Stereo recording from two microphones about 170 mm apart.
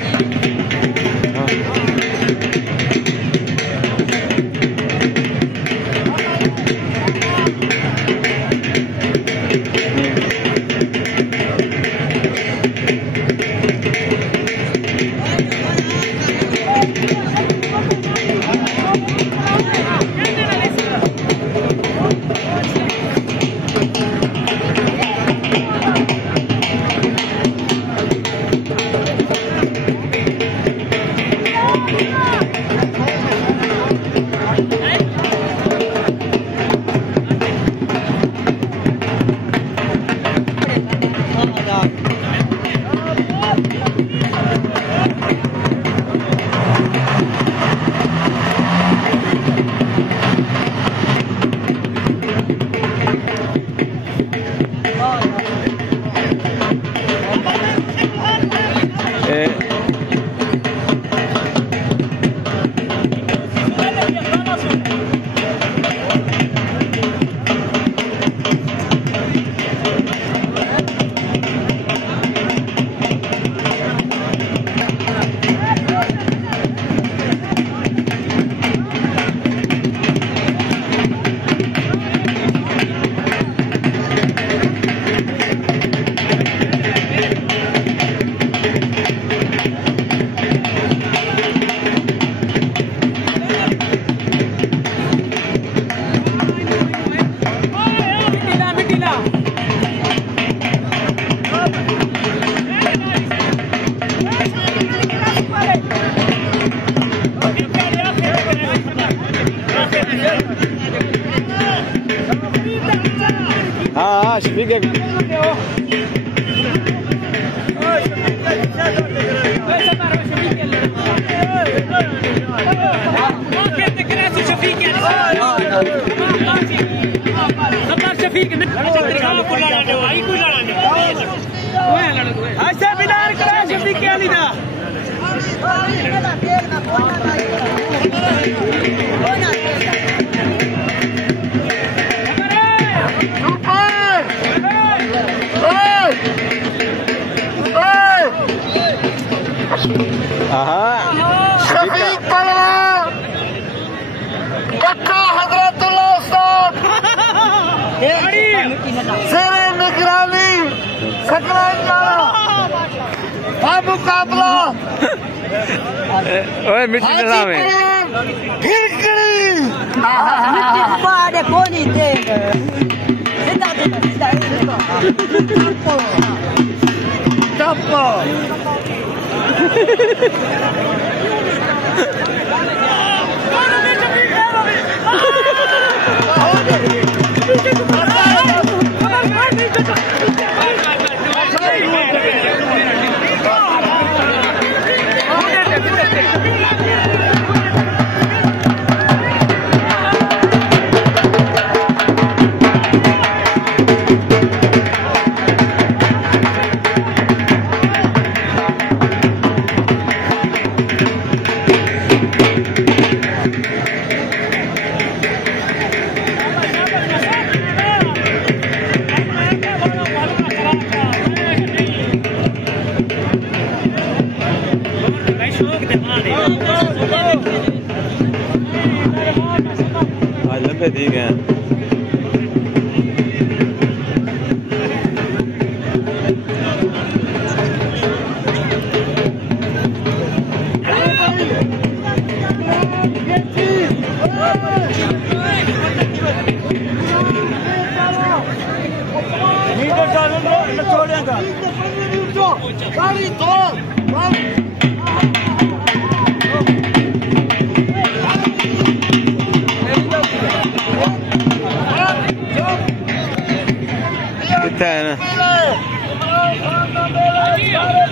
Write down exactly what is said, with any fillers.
हाँ ठीक है शफीक पहलवान बक्का हजरतुल्लाह उस्ताद शेरे निगरानी सकराइन बाबू काबला ओए मिट्टी डला में खिड़की मिट्टी पाड़े कोनी दे सीधा सीधा टप्पो टप्पो ठीक है है ना।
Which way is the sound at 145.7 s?
5° left (ahead or behind).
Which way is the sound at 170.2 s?
Centre (ahead or behind).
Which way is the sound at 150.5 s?
25° left (ahead or behind).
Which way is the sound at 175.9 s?
50° right (ahead or behind).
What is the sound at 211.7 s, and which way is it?
Music, 50° left (ahead or behind).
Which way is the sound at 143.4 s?
5° left (ahead or behind).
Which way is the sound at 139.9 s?
90° left.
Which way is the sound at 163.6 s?
5° left (ahead or behind).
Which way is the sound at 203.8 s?
45° right (ahead or behind).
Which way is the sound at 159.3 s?
15° left (ahead or behind).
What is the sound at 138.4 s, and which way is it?
Music, 90° left.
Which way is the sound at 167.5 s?
65° left (ahead or behind).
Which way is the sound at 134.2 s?
90° left.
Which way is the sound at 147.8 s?
10° left (ahead or behind).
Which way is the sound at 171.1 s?
15° left (ahead or behind).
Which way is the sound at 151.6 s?
25° left (ahead or behind).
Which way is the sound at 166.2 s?
10° left (ahead or behind).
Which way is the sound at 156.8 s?
90° left.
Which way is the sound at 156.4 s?
25° left (ahead or behind).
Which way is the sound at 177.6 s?
5° left (ahead or behind).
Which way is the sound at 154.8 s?
25° left (ahead or behind).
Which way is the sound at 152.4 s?
20° left (ahead or behind).